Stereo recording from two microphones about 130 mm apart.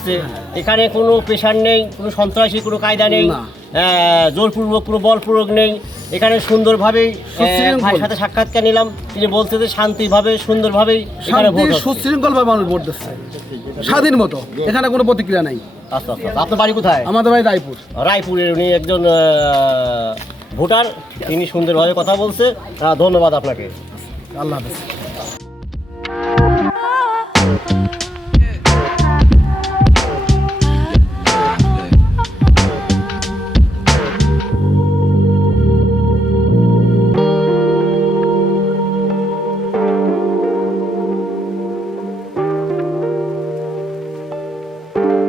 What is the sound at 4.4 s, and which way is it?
A man's voice, centre (ahead or behind).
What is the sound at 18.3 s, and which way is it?
Speech, 25° left (ahead or behind).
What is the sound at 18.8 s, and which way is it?
Speech, 35° left (ahead or behind).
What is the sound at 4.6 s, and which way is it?
Speech, 15° left (ahead or behind).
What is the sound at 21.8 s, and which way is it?
Speech, 40° left (ahead or behind).